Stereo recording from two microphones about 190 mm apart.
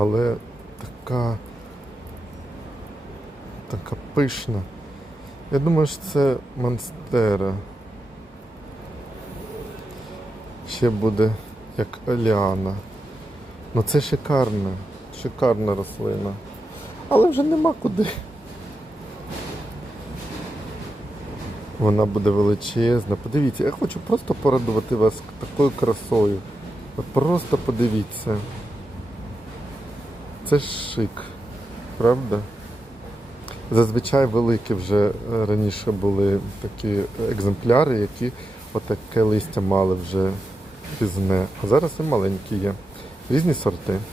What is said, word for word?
Але така, така пишна. Я думаю, що це монстера. Ще буде як оліана. Ну це шикарна, шикарна рослина. Але вже нема куди. Вона буде величезна. Подивіться, я хочу просто порадувати вас такою красою. Просто подивіться. Це ж шик, правда? Зазвичай великі вже раніше були такі екземпляри, які отаке листя мали вже пізне. А зараз і маленькі є. Різні сорти.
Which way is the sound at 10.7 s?
25° left (ahead or behind).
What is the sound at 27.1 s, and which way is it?
Speech, 10° left (ahead or behind).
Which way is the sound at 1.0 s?
Centre (ahead or behind).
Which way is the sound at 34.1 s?
15° left (ahead or behind).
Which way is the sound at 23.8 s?
5° left (ahead or behind).